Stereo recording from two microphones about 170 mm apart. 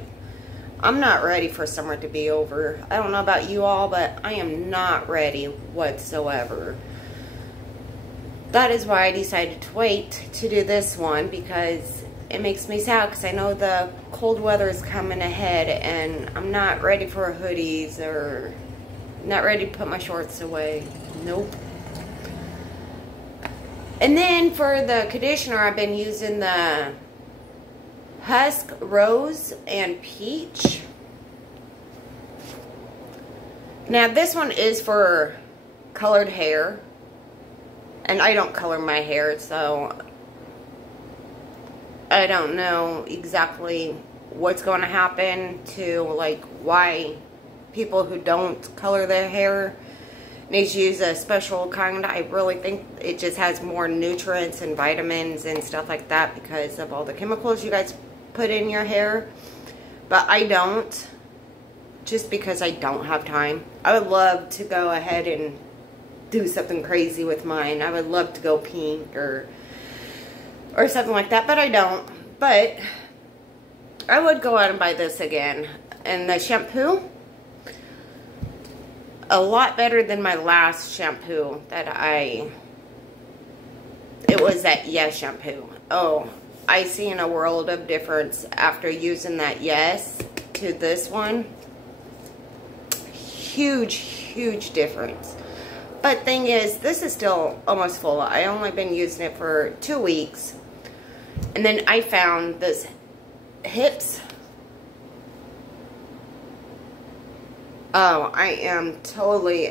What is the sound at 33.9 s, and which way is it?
A woman's voice, 10° right (ahead or behind).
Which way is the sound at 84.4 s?
10° right (ahead or behind).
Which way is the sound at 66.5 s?
15° right (ahead or behind).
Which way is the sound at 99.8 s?
5° right (ahead or behind).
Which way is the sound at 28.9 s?
15° right (ahead or behind).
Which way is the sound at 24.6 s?
15° right (ahead or behind).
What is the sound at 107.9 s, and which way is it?
Speech, 5° right (ahead or behind).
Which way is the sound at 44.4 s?
10° right (ahead or behind).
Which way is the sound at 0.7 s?
10° right (ahead or behind).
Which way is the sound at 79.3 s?
10° right (ahead or behind).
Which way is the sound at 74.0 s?
15° right (ahead or behind).